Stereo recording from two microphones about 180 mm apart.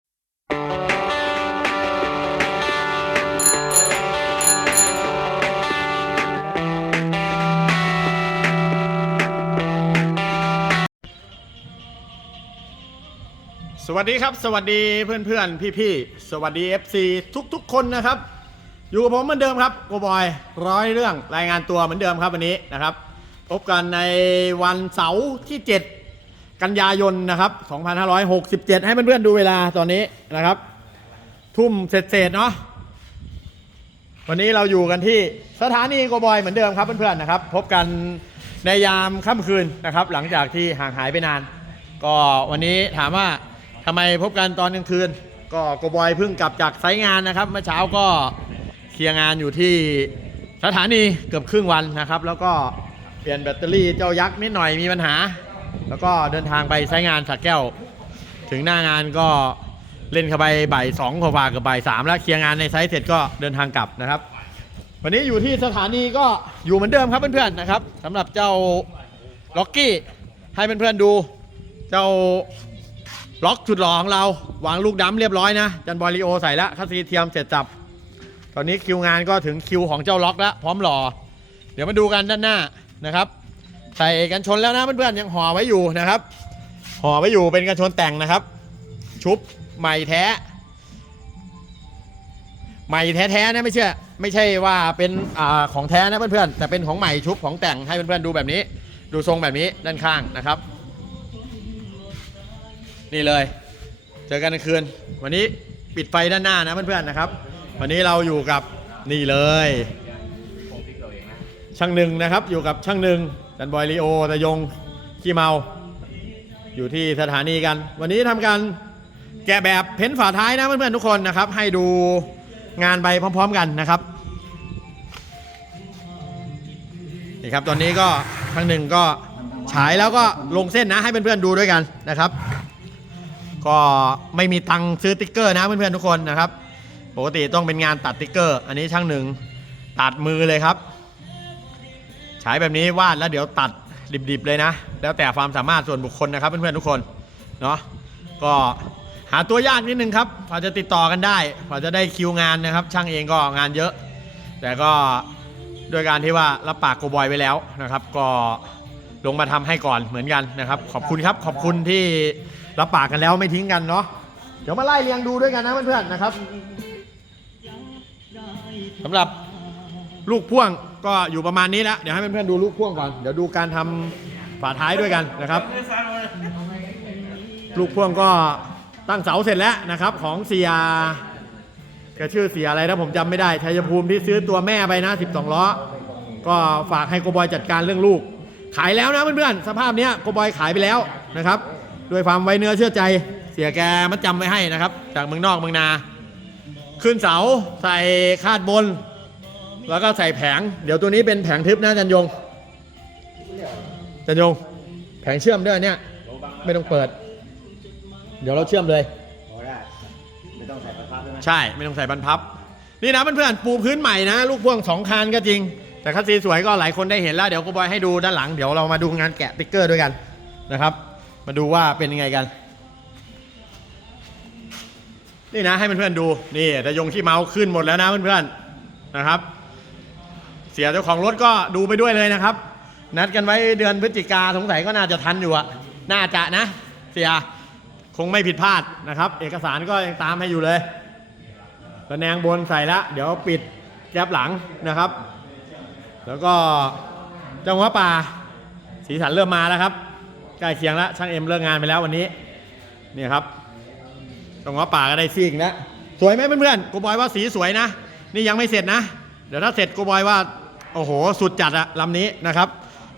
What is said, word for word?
สวัสดีครับสวัสดีเพื่อนๆพี่ๆสวัสดี เอฟ ซี ทุกๆคนนะครับอยู่กับผมเหมือนเดิมครับโกบอยร้อยเรื่องรายงานตัวเหมือนเดิมครับวันนี้นะครับพบกันในวันเสาร์ที่เจ็ดกันยายนนะครับสองพันห้าร้อยหกสิบเจ็ดให้เพื่อนๆดูเวลาตอนนี้นะครับทุ่มเศษๆเนาะวันนี้เราอยู่กันที่สถานีโกบอยเหมือนเดิมครับเพื่อนๆนะครับพบกันในยามค่ำคืนนะครับหลังจากที่ห่างหายไปนานก็วันนี้ถามว่าทำไมพบกันตอนกลางคืนก็โกบอยเพิ่งกลับจากไซต์งานนะครับเมื่อเช้าก็เคลียร์งานอยู่ที่สถานีเกือบครึ่งวันนะครับแล้วก็เปลี่ยนแบตเตอรี่เจ้ายักษ์นิดหน่อยมีปัญหาแล้วก็เดินทางไปไซต์งานสระแก้วถึงหน้างานก็เล่นเข้าไปบ่ายสองกว่ากับบ่ายสามแล้วเคลียร์งานในไซต์เสร็จก็เดินทางกลับนะครับวันนี้อยู่ที่สถานีก็อยู่เหมือนเดิมครับเพื่อนๆนะครับสำหรับเจ้าล็อกกี้ให้เพื่อนๆดูเจ้าล็อกจุดหล่อของเราวางลูกดำเรียบร้อยนะจันบอยลีโอใส่แล้วคัสซีเทียมเสร็จจับตอนนี้คิวงานก็ถึงคิวของเจ้าล็อกแล้วพร้อมหล่อเดี๋ยวมาดูกันด้านหน้านะครับใส่กันชนแล้วนะเพื่อนๆยังห่อไว้อยู่นะครับห่อไว้อยู่เป็นกันชนแต่งนะครับชุบใหม่แท้ใหม่แท้ๆนะไม่ใช่ไม่ใช่ว่าเป็นอ่าของแท้นะเพื่อนๆแต่เป็นของใหม่ชุบของแต่งให้เพื่อนๆดูแบบนี้ดูทรงแบบนี้ด้านข้างนะครับนี่เลยเจอกันกลางคืนวันนี้ปิดไฟด้านหน้านะเพื่อนๆนะครับวันนี้เราอยู่กับนี่เลยช่างหนึ่งนะครับอยู่กับช่างหนึ่งจันบอยลีโอตะยงขี้เมาอยู่ที่สถานีกันวันนี้ทำการแกะแบบเพ้นฝาท้ายนะเพื่อนๆทุกคนนะครับให้ดูงานไปพร้อมๆกันนะครับนี่ครับตอนนี้ก็ช่างหนึ่งก็ฉายแล้วก็ลงเส้นนะให้เพื่อนๆดูด้วยกันนะครับก็ไม่มีตังค์ซื้อติ๊กเกอร์นะเพื่อนๆทุกคนนะครับปกติต้องเป็นงานตัดติ๊กเกอร์อันนี้ช่างหนึ่งตัดมือเลยครับฉายแบบนี้วาดแล้วเดี๋ยวตัดดิบๆเลยนะแล้วแต่ความสามารถส่วนบุคคลนะครับเพื่อนๆทุกคนเนาะก็หาตัวยากนิดนึงครับพอจะติดต่อกันได้พอจะได้คิวงานนะครับช่างเองก็งานเยอะแต่ก็ด้วยการที่ว่ารับปากโกบอยไว้แล้วนะครับก็ลงมาทำให้ก่อนเหมือนกันนะครับขอบคุณครับขอบคุณที่รับปากกันแล้วไม่ทิ้งกันเนาะเดี๋ยวมาไล่เรียงดูด้วยกันนะเพื่อนๆนะครับสำหรับลูกพ่วงก็อยู่ประมาณนี้แล้วเดี๋ยวให้เพื่อนๆดูลูกพ่วงก่อนเดี๋ยวดูการทำฝาท้ายด้วยกันนะครับลูกพ่วงก็ตั้งเสาเสร็จแล้วนะครับของเสียแกชื่อเสียอะไรนะผมจำไม่ได้ชัยภูมิที่ซื้อตัวแม่ไปนะสิบสองล้อก็ฝากให้โกบอยจัดการเรื่องลูกขายแล้วนะเพื่อนๆสภาพนี้โกบอยขายไปแล้วนะครับด้วยความไว้เนื้อเชื่อใจเสียแกมัดจำไว้ให้นะครับจากเมืองนอกเมืองนาขึ้นเสาใส่คาดบนแล้วก็ใส่แผงเดี๋ยวตัวนี้เป็นแผงทึบนะจันยงจันยงแผงเชื่อมด้วยเนี่ยไม่ต้องเปิดเดี๋ยวเราเชื่อมเลยไม่ต้องใส่บรรพับใช่ไหมใช่ไม่ต้องใส่บรรพับนี่นะเพื่อนๆปูพื้นใหม่นะลูกพ่วงสองคันก็จริงแต่คัสซีสวยก็หลายคนได้เห็นแล้วเดี๋ยวโกบอยให้ดูด้านหลังเดี๋ยวเรามาดูงานแกะติ๊กเกอร์ด้วยกันนะครับมาดูว่าเป็นยังไงกันนี่นะให้เพื่อนๆดูนี่ตะยงขี้เมาขึ้นหมดแล้วนะเพื่อนๆนะครับเสียเจ้าของรถก็ดูไปด้วยเลยนะครับนัดกันไว้เดือนพฤศจิกาสงสัยก็น่าจะทันอยู่อะน่าจะนะเสียคงไม่ผิดพลาดนะครับเอกสารก็ยังตามให้อยู่เลยตะแนงบนใส่แล้วเดี๋ยวปิดแก๊ปหลังนะครับแล้วก็เจ้าหัวป่าสีสันเริ่มมาแล้วครับใกล้เคียงแล้วช่างเอ็มเลิกงานไปแล้ววันนี้นี่ครับตรงหัวป่าก็ได้ซีกแล้วสวยไหมเพื่อนๆโกบอยว่าสีสวยนะนี่ยังไม่เสร็จนะเดี๋ยวถ้าเสร็จโกบอยว่าโอ้โหสุดจัดอะลำนี้นะครับ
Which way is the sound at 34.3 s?
15° left (ahead or behind).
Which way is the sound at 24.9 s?
Centre (ahead or behind).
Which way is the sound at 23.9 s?
5° right (ahead or behind).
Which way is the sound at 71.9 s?
Centre (ahead or behind).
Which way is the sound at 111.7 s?
Centre (ahead or behind).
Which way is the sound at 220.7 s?
10° left (ahead or behind).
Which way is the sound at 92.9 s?
Centre (ahead or behind).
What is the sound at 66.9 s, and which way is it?
Speech, 10° left (ahead or behind).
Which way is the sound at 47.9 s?
5° left (ahead or behind).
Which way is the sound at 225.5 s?
10° left (ahead or behind).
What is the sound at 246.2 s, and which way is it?
A man's voice, 5° right (ahead or behind).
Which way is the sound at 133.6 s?
Centre (ahead or behind).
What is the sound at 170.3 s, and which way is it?
A man's voice, 10° left (ahead or behind).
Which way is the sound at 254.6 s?
Centre (ahead or behind).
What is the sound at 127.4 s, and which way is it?
A man's voice, centre (ahead or behind).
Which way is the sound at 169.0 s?
5° left (ahead or behind).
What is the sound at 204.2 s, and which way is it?
A man's voice, 15° right (ahead or behind).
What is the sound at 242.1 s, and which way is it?
A man's voice, 5° right (ahead or behind).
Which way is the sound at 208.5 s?
25° right (ahead or behind).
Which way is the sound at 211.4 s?
Centre (ahead or behind).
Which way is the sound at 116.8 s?
Centre (ahead or behind).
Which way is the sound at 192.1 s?
5° right (ahead or behind).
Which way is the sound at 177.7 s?
15° right (ahead or behind).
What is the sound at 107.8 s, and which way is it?
Speech, centre (ahead or behind).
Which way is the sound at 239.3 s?
Centre (ahead or behind).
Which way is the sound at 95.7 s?
10° left (ahead or behind).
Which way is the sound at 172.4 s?
20° right (ahead or behind).